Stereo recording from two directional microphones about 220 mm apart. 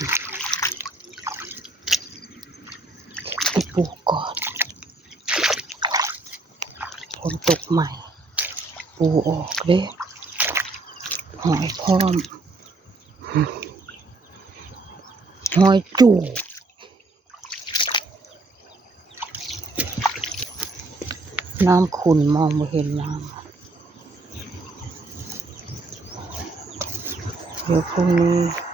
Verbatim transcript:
ไปปลูกก่อนฝนตกใหม่ปูออกเลยหอยพร้อมหอยจูบน้ำขุ่นมองไม่เห็นน้ำเดี๋ยวพรุ่งนี้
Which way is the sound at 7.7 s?
15° right (ahead or behind).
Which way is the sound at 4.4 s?
10° right (ahead or behind).